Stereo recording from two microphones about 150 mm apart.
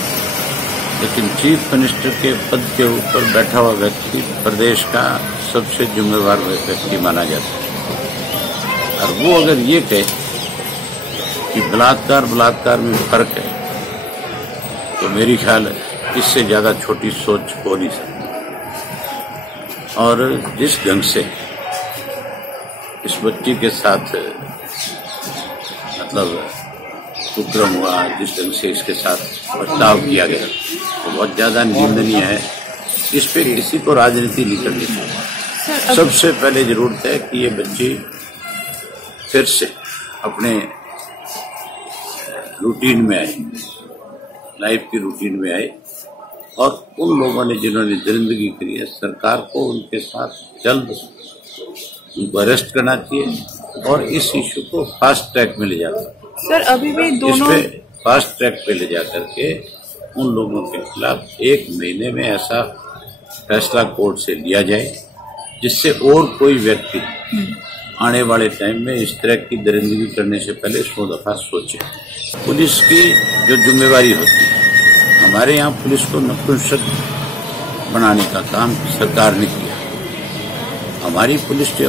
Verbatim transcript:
लेकिन chief minister के पद के ऊपर बैठा हुआ व्यक्ति प्रदेश का सबसे जिम्मेवार व्यक्ति माना जाता है। और वो अगर ये कहे कि बलात्कार बलात्कार में फर्क है, तो मेरी ख्याल है इससे ज्यादा छोटी सोच हो नहीं सकती। और जिस ढंग से इस बच्ची के साथ मतलब कुक्रम हुआ, जिस ढंग से इसके साथ बर्ताव किया गया, तो बहुत ज्यादा निंदनीय है। इस पे किसी को राजनीति नहीं करनी चाहिए। सबसे पहले जरूरत है कि ये बच्ची फिर से अपने रूटीन में आए, लाइफ की रूटीन में आए। और उन लोगों ने जिन्होंने दरिंदगी करी है, सरकार को उनके साथ जल्द उनको अरेस्ट करना चाहिए और इस इश्यू को फास्ट ट्रैक में ले जाना। सर अभी भी दोनों इस पे फास्ट ट्रैक पे ले जा करके उन लोगों के खिलाफ एक महीने में ऐसा फैसला कोर्ट से लिया जाए जिससे और कोई व्यक्ति आने वाले टाइम में इस तरह की दरिंदगी करने से पहले सौ दफा सोचे। पुलिस की जो जिम्मेवारी होती है, हमारे यहाँ पुलिस को नपुंसक बनाने का काम सरकार ने किया। हमारी पुलिस जो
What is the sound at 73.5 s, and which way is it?
Speech, 5° right (ahead or behind).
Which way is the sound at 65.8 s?
Centre (ahead or behind).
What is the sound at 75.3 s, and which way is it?
Speech, centre (ahead or behind).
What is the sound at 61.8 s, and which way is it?
Speech, centre (ahead or behind).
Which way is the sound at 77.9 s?
10° right (ahead or behind).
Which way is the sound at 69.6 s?
10° right (ahead or behind).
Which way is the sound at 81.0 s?
Centre (ahead or behind).